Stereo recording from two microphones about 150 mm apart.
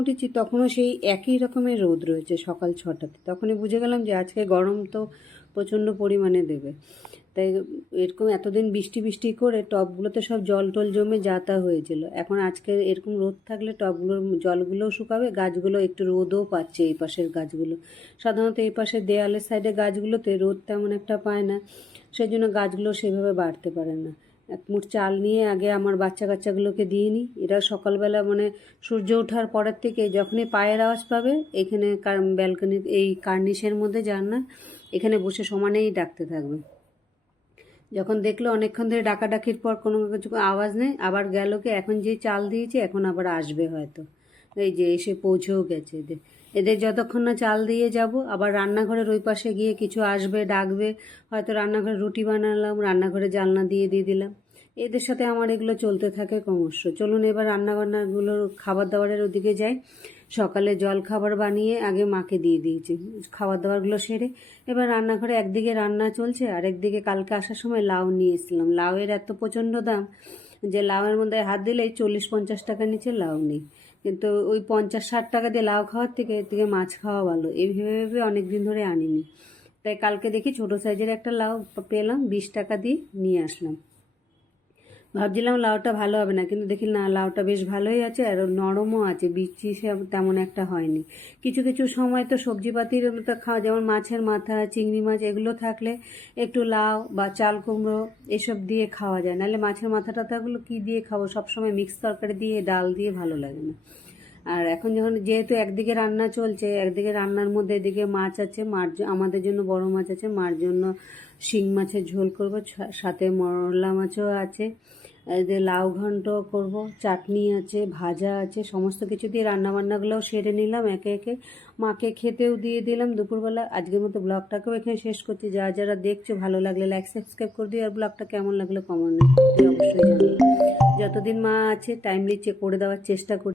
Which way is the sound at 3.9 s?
40° right (ahead or behind).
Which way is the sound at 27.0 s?
5° left (ahead or behind).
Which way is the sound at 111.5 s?
10° left (ahead or behind).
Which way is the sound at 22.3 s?
5° left (ahead or behind).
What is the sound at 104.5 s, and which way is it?
Speech, 20° left (ahead or behind).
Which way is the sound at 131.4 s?
15° left (ahead or behind).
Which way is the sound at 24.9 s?
5° left (ahead or behind).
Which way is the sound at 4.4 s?
5° left (ahead or behind).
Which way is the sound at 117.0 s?
15° left (ahead or behind).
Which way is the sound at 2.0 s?
35° right (ahead or behind).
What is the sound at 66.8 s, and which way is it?
A woman's voice, 15° left (ahead or behind).